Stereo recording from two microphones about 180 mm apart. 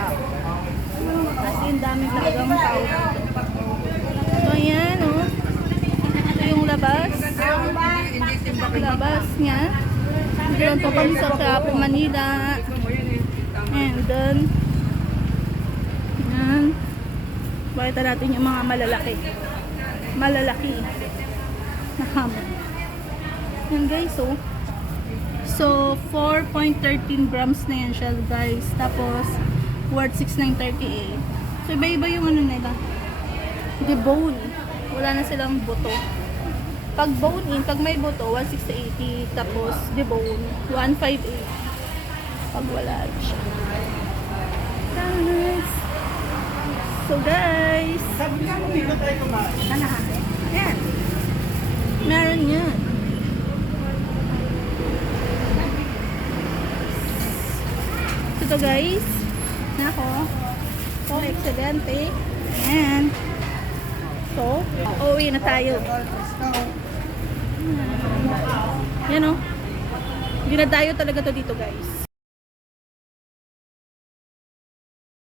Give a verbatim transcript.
Kasi yung dami talagang tao. So ayan o. Oh. Ito yung labas. Labas niya. Doon po kami sa Quiapo, Manila. And then ayan. Bakita natin yung mga malalaki. Malalaki na hamon. Yan guys, so so four point one three grams na yan siya guys. Tapos worth six nine thirty-eight. So iba-iba yung ano nila, the bone, wala na silang buto. Pag bone in, pag may buto one sixty eighty, tapos the bone one five eight pag wala siya. Guys, so guys, sabi ka mo dito tayo kumain. Sanahan eh? Yan. Meron yan. Ito guys. Nako. So, excelente. Ayan. So, uuwi na tayo. Yan o. Dinadayo talaga to dito guys.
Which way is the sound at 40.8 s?
Centre (ahead or behind).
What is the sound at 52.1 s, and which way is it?
Speech, 25° left (ahead or behind).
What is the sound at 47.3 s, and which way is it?
Speech, 5° left (ahead or behind).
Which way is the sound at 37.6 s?
5° left (ahead or behind).